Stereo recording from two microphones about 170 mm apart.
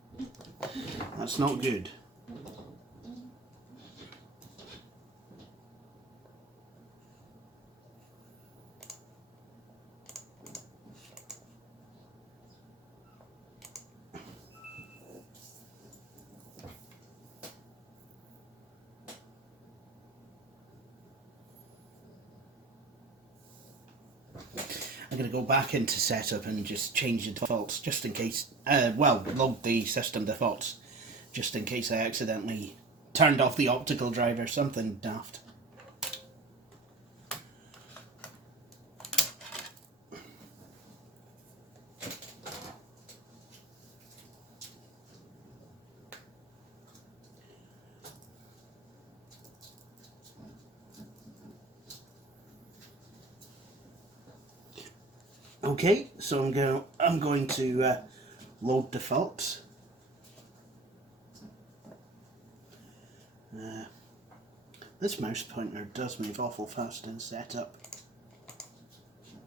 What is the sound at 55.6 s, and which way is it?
Speech, 40° right (ahead or behind).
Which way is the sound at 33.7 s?
50° right (ahead or behind).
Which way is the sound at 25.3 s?
60° right (ahead or behind).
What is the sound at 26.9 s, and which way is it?
Speech, 55° right (ahead or behind).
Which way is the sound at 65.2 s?
40° right (ahead or behind).